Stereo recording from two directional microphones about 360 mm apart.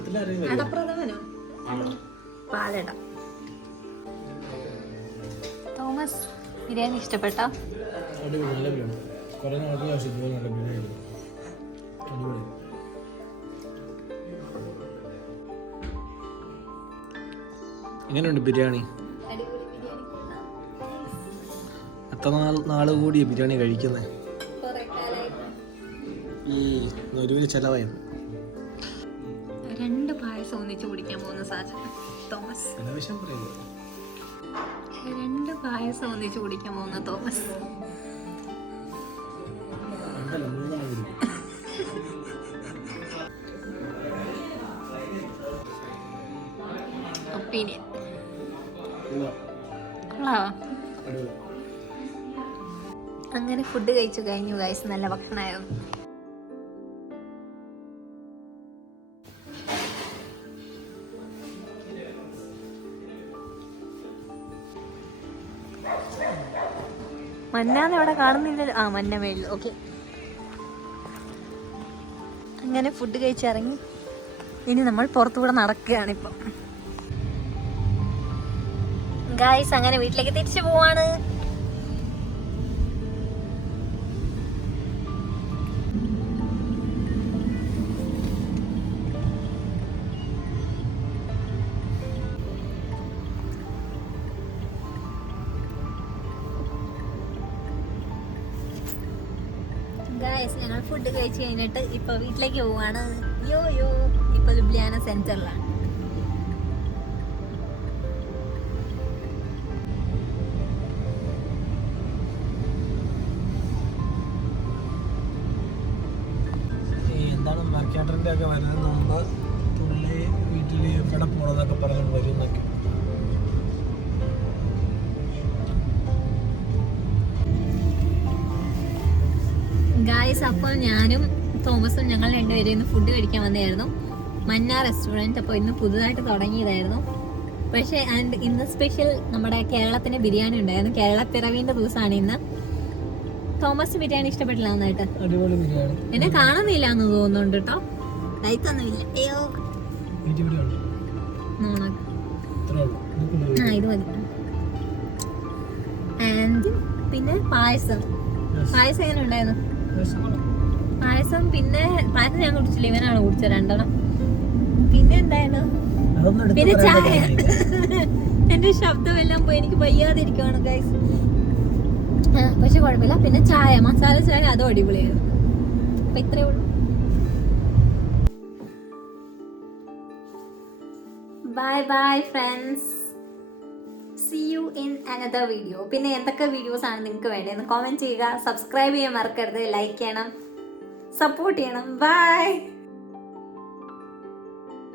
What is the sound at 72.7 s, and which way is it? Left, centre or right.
A woman's voice, centre.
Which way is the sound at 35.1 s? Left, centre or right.
Centre.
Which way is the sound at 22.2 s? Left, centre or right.
Centre.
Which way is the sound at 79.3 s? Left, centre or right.
Centre.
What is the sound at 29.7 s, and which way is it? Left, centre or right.
Speech, centre.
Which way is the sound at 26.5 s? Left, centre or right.
Centre.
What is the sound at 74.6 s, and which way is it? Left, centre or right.
A woman's voice, centre.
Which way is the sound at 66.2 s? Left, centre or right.
Left.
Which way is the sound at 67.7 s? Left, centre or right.
Centre.